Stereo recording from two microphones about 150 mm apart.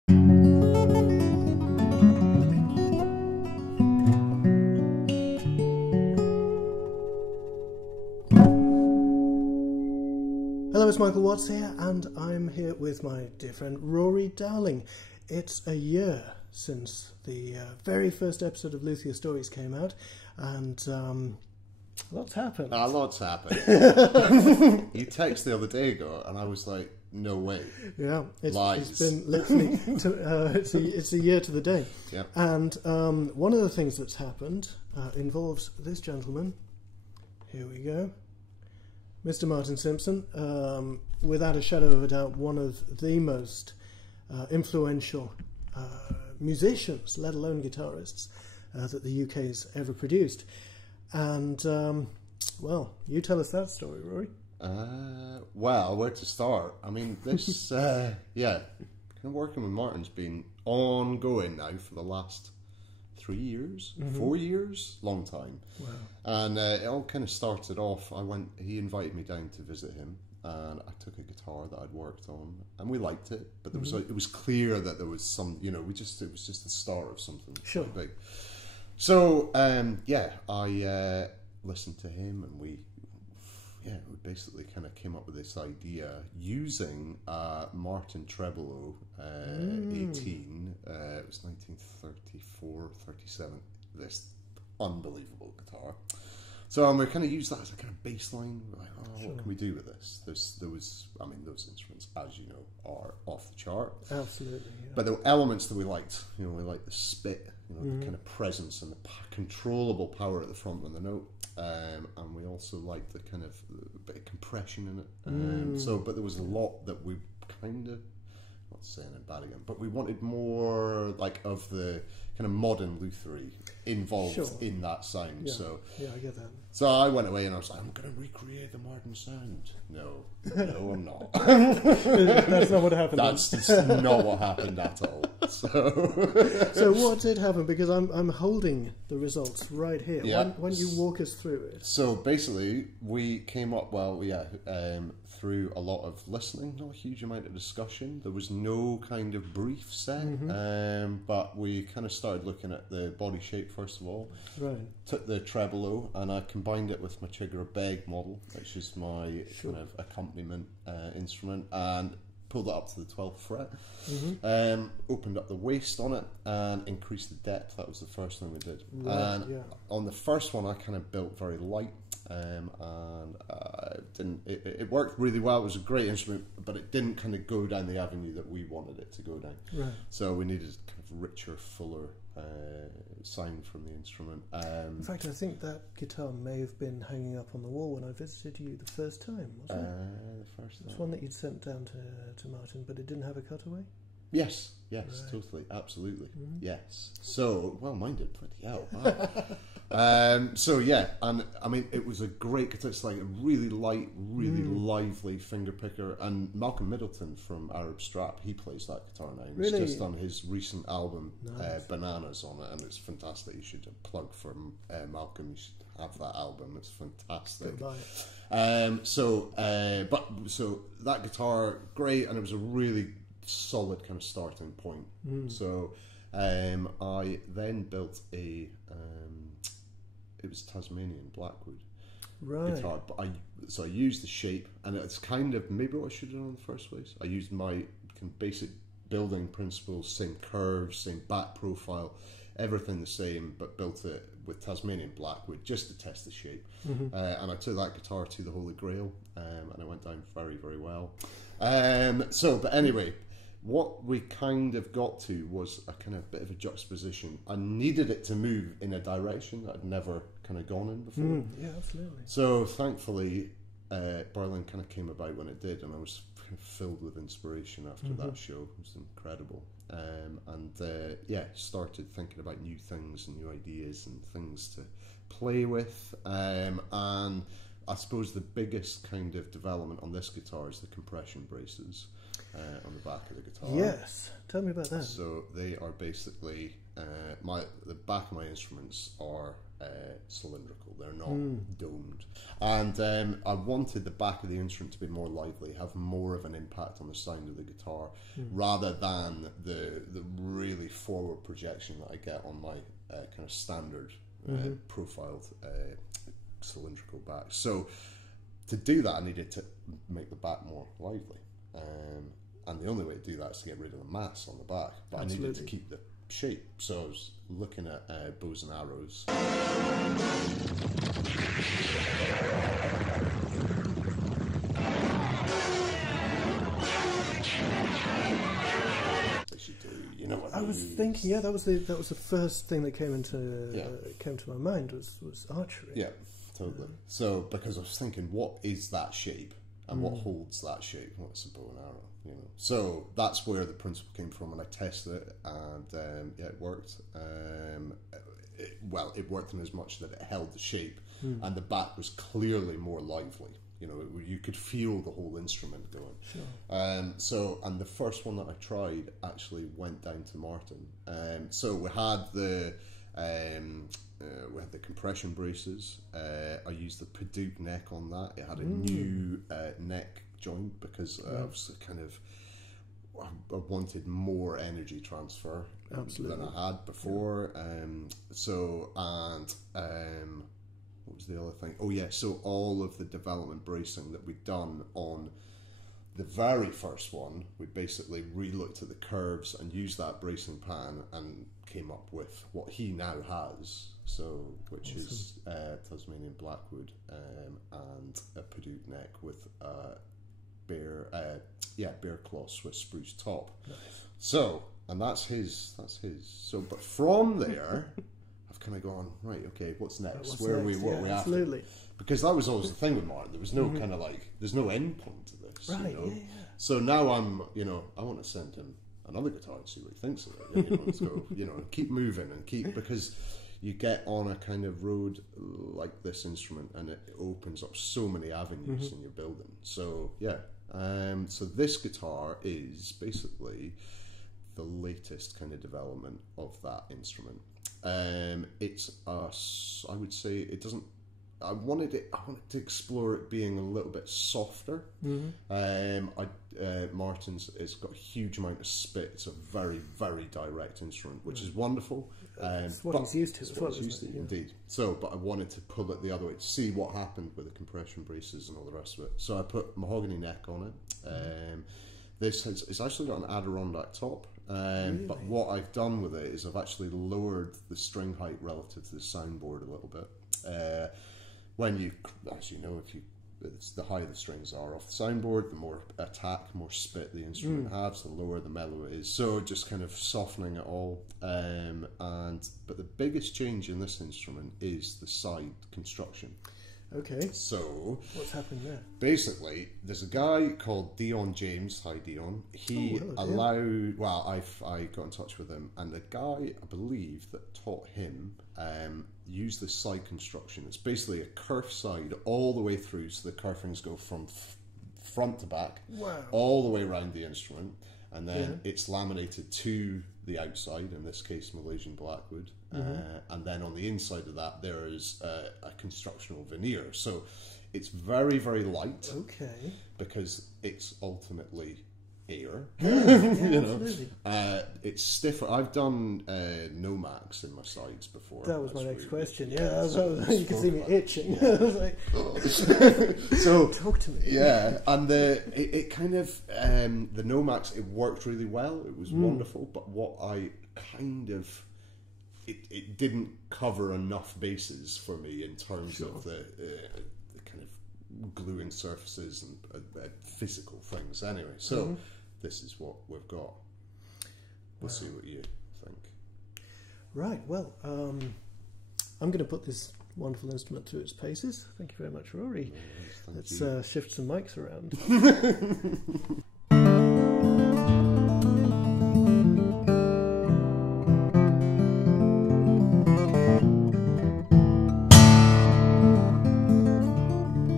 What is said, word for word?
Hello, it's Michael Watts here, and I'm here with my dear friend Rory Dowling. It's a year since the uh, very first episode of Luthier Stories came out, and um, lots happened. Ah, lots happened. You texted the other day ago, and I was like, no way. Yeah, it's, it's been literally, to, uh, it's, a, it's a year to the day. Yep. And um, one of the things that's happened uh, involves this gentleman. Here we go. Mister Martin Simpson, um, without a shadow of a doubt, one of the most uh, influential uh, musicians, let alone guitarists, uh, that the U K's ever produced. And, um, well, you tell us that story, Rory. Uh, well, where to start? I mean, this, uh, yeah, kind of working with Martin's been ongoing now for the last three years, mm-hmm. four years, long time. Wow. And uh, it all kind of started off, I went, he invited me down to visit him, and I took a guitar that I'd worked on, and we liked it, but there mm-hmm. was a, it was clear that there was some, you know, we just, it was just the start of something sure. quite big. So, um, yeah, I uh, listened to him, and we, yeah, we basically kind of came up with this idea using uh, Martin Trebolo uh, mm. eighteen. Uh, it was nineteen thirty-four, thirty-seven. This unbelievable guitar. So um, we kind of used that as a kind of bass line. Like, oh, sure. What can we do with this? There's, there was, I mean, those instruments, as you know, are off the chart. Absolutely. Yeah. But there were elements that we liked. You know, we liked the spit, you know, mm. the kind of presence and the controllable power at the front of the note. Um, and we also liked the kind of a bit of compression in it. Um, mm. So, but there was a lot that we kind of, not saying it bad again, but we wanted more like of the kind of modern lutherie involved sure. in that sound. Yeah. So yeah, I get that. So I went away and I was like, I'm going to recreate the Martin sound. No, no, I'm not. That's not what happened. That's just not what happened at all. So, so what did happen? Because I'm I'm holding the results right here. Yeah. When, when you walk us through it. So basically, we came up well, yeah, um, through a lot of listening, not a huge amount of discussion. There was no kind of brief set, mm-hmm. um, but we kind of started looking at the body shape first of all. Right. Took the Trebolo and I combined it with my Chigger Beg model, which is my sure. kind of accompaniment uh, instrument, and pulled it up to the twelfth fret. Mm-hmm. um, opened up the waist on it and increased the depth. That was the first thing we did. Right, and yeah. on the first one, I kind of built very light, um, and uh, didn't. It, it worked really well. It was a great instrument, but it didn't kind of go down the avenue that we wanted it to go down. Right. So we needed kind of richer, fuller uh, sound from the instrument. Um, In fact, I think that guitar may have been hanging up on the wall when I visited you the first time, wasn't uh, it? The first time. It's one that you'd sent down to, to Martin, but it didn't have a cutaway? Yes, yes, right. Totally, absolutely, mm-hmm. yes. So, well, mine did, bloody hell. Wow. um, so, yeah, and I mean, it was a great guitar. It's like a really light, really mm. lively finger picker. And Malcolm Middleton from Arab Strap, he plays that guitar now. He's really? just done his recent album, nice. uh, Bananas, on it, and it's fantastic. You should plug for uh, Malcolm. You should have that album. It's fantastic. Um, so, uh, but so that guitar, great, and it was a really solid kind of starting point. Mm. So um, I then built a um, it was Tasmanian Blackwood right. guitar, but I so I used the shape, and it's kind of maybe what I should have done in the first place. I used my kind of basic building principles, same curves, same back profile, everything the same, but built it with Tasmanian Blackwood just to test the shape. Mm-hmm. uh, and I took that guitar to the Holy Grail, um, and it went down very, very well. Um, so, but anyway, what we kind of got to was a kind of bit of a juxtaposition. I needed it to move in a direction that I'd never kind of gone in before. Mm, yeah, absolutely. So thankfully, uh, Berlin kind of came about when it did, and I was filled with inspiration after mm-hmm. that show. It was incredible. Um, and uh, yeah, started thinking about new things and new ideas and things to play with. Um, and I suppose the biggest kind of development on this guitar is the compression braces uh, on the back of the guitar. Yes, tell me about that. So they are basically uh, my the back of my instruments are uh, cylindrical. They're not mm. domed, and um, I wanted the back of the instrument to be more lively, have more of an impact on the sound of the guitar, mm. rather than the the really forward projection that I get on my uh, kind of standard uh, mm-hmm. profiled Uh, cylindrical back. So To do that, I needed to make the back more lively. Um, and the only way to do that is to get rid of the mass on the back. But Absolutely. I needed to keep the shape. So I was looking at uh, bows and arrows. You know what I was thinking, yeah, that was the that was the first thing that came into yeah. uh, came to my mind was was archery. Yeah, totally. Yeah. So because I was thinking, what is that shape, and mm. what holds that shape? What's a bow and arrow? You know. So that's where the principle came from, and I tested it, and um, yeah, it worked. Um, it, well, it worked in as much that it held the shape, mm. and the back was clearly more lively. You know, it, you could feel the whole instrument going. Sure. Um, so, and the first one that I tried actually went down to Martin. Um, so we had the um, uh, we had the compression braces. Uh, I used the Padauk neck on that. It had a mm. new uh, neck joint because uh, yeah. I was kind of I wanted more energy transfer Absolutely. than I had before. Yeah. Um, so and. Um, What was the other thing? Oh yeah, so all of the development bracing that we'd done on the very first one, we basically re-looked at the curves and used that bracing pattern and came up with what he now has. So, which awesome. is uh, Tasmanian Blackwood um, and a Padauk neck with a bear, uh, yeah, bear claw Swiss spruce top. Nice. So, and that's his. That's his. So, but from there. I've kind of gone, right, okay, what's next? What's Where next? are we, what yeah, are we after? Absolutely. Because that was always the thing with Martin. There was no mm-hmm. kind of like, there's no end point to this. Right, you know? yeah, yeah. So now I'm, you know, I want to send him another guitar and see what he thinks of it. You know, so, you know, keep moving and keep, because you get on a kind of road like this instrument and it opens up so many avenues mm-hmm. in your building. So, yeah. Um, so this guitar is basically the latest kind of development of that instrument. Um, it's a, I would say it doesn't, I wanted it, I wanted to explore it being a little bit softer. Mm-hmm. um, I, uh, Martin's, it's got a huge amount of spit. It's a very, very direct instrument, which right. is wonderful. Um, it's what he's used to as well, used to, yeah. Indeed. So, but I wanted to pull it the other way to see what happened with the compression braces and all the rest of it. So I put mahogany neck on it. Mm-hmm. Um, This has it's actually got an Adirondack top, um, really? but what I've done with it is I've actually lowered the string height relative to the soundboard a little bit. Uh, when you, as you know, if you, it's the higher the strings are off the soundboard, the more attack, more spit the instrument mm. has, the lower the mellow it is. So just kind of softening it all. Um, and but the biggest change in this instrument is the side construction. Okay. So what's happening there? Basically, there's a guy called Dion James. Hi, Dion. He oh, hello, allowed. Well, I've I got in touch with him, and the guy I believe that taught him um, used this side construction. It's basically a kerf side all the way through, so the kerfings go from f front to back, wow. all the way around the instrument, and then yeah. it's laminated to the outside, in this case Malaysian Blackwood, mm-hmm. uh, and then on the inside of that there is a, a constructional veneer. So it's very, very light. Okay. Because it's ultimately air. Yeah, yeah, you know, absolutely. Uh, it's stiffer. I've done uh, Nomax in my sides before. That was That's my next really, question. Yeah, yeah so you can see me itching. Yeah. I was like, oh. So talk to me. Yeah, and the it, it kind of um, the Nomax, it worked really well. It was mm. wonderful, but what I kind of it it didn't cover enough bases for me in terms sure. of the, uh, the kind of gluing surfaces and uh, uh, physical things. Anyway, so. Mm-hmm. This is what we've got. We'll wow. see what you think. Right, well, um, I'm going to put this wonderful instrument to its paces. Thank you very much, Rory. Yes, Let's uh, shift some mics around.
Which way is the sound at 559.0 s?
30° left (ahead or behind).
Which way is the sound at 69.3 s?
40° right (ahead or behind).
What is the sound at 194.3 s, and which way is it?
Speech, 40° right (ahead or behind).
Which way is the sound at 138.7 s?
30° left (ahead or behind).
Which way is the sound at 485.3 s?
40° right (ahead or behind).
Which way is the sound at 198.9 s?
30° left (ahead or behind).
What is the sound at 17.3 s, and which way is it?
Speech, 30° left (ahead or behind).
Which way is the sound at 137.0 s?
25° left (ahead or behind).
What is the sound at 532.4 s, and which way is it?
Speech, 30° right (ahead or behind).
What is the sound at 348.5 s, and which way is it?
Speech, 45° right (ahead or behind).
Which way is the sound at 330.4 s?
15° left (ahead or behind).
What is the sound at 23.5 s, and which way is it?
Speech, 15° left (ahead or behind).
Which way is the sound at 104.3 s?
40° right (ahead or behind).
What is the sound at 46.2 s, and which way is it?
Speech, 25° left (ahead or behind).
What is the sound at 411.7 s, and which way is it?
Speech, 40° right (ahead or behind).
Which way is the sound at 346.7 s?
45° right (ahead or behind).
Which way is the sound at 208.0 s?
40° right (ahead or behind).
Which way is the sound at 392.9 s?
40° right (ahead or behind).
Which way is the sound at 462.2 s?
40° right (ahead or behind).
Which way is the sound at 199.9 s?
40° right (ahead or behind).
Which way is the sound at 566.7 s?
10° left (ahead or behind).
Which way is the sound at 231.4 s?
40° right (ahead or behind).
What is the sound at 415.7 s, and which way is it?
Speech, 20° left (ahead or behind).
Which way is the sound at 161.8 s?
40° right (ahead or behind).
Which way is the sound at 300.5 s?
40° right (ahead or behind).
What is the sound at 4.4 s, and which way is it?
Music, 5° left (ahead or behind).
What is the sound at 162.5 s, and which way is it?
Speech, 40° right (ahead or behind).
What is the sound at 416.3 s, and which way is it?
Speech, 40° right (ahead or behind).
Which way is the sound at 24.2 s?
35° right (ahead or behind).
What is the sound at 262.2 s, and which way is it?
Speech, 45° right (ahead or behind).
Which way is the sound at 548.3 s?
45° right (ahead or behind).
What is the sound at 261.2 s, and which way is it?
A man's voice, 20° left (ahead or behind).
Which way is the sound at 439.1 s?
40° right (ahead or behind).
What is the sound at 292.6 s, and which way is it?
Speech, 40° right (ahead or behind).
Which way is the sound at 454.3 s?
40° right (ahead or behind).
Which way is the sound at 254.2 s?
45° right (ahead or behind).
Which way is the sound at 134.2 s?
35° right (ahead or behind).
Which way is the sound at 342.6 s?
40° right (ahead or behind).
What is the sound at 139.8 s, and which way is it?
Speech, 20° left (ahead or behind).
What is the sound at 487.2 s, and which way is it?
Speech, 40° right (ahead or behind).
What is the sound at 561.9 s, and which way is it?
Speech, 10° left (ahead or behind).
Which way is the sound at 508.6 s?
40° right (ahead or behind).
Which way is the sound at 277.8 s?
45° right (ahead or behind).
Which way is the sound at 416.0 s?
20° left (ahead or behind).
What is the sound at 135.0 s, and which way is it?
Speech, 35° left (ahead or behind).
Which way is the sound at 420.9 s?
40° right (ahead or behind).